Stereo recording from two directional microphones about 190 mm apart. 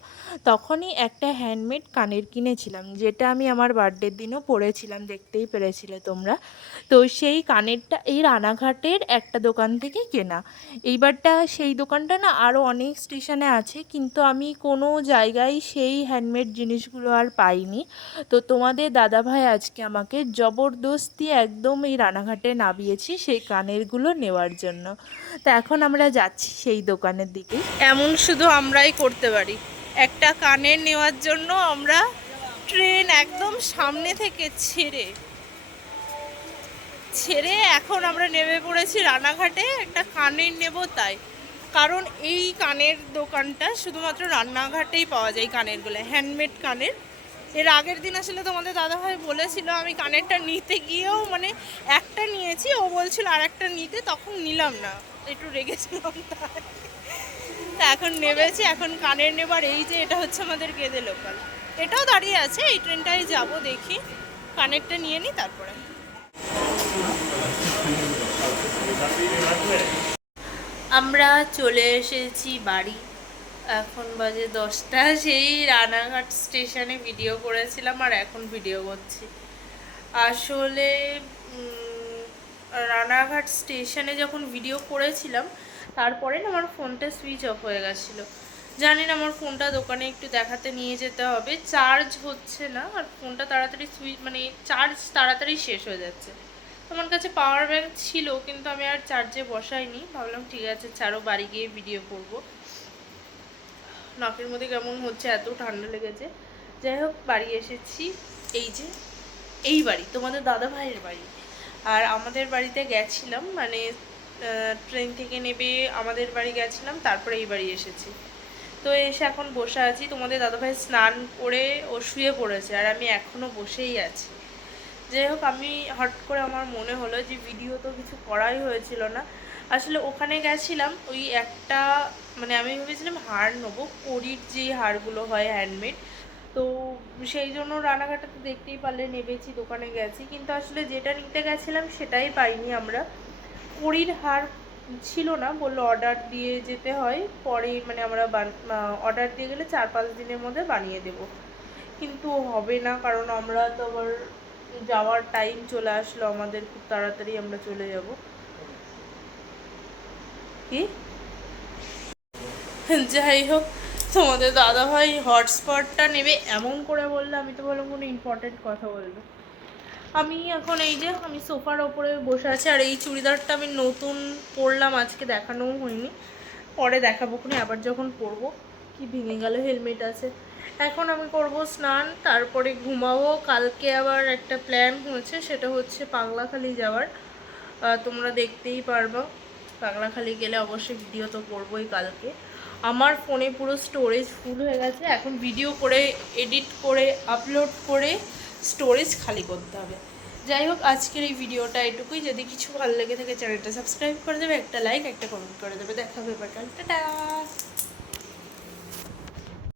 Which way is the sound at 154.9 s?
15° right (ahead or behind).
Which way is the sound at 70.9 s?
5° right (ahead or behind).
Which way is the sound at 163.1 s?
Centre (ahead or behind).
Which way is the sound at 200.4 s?
Centre (ahead or behind).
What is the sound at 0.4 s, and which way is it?
A woman's voice, 30° left (ahead or behind).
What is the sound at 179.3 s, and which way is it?
Speech, 5° right (ahead or behind).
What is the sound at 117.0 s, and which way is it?
A woman's voice, 5° right (ahead or behind).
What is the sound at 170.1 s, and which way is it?
Speech, 15° right (ahead or behind).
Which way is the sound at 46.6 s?
Centre (ahead or behind).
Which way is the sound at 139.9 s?
10° right (ahead or behind).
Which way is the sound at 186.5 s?
10° right (ahead or behind).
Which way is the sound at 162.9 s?
Centre (ahead or behind).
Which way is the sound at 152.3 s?
10° right (ahead or behind).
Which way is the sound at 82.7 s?
5° right (ahead or behind).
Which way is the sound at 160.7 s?
10° right (ahead or behind).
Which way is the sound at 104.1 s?
5° right (ahead or behind).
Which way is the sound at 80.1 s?
5° right (ahead or behind).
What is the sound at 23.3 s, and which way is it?
Speech, 35° left (ahead or behind).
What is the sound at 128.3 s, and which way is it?
A woman's voice, 10° right (ahead or behind).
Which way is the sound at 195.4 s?
5° right (ahead or behind).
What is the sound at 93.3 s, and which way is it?
A woman's voice, 5° right (ahead or behind).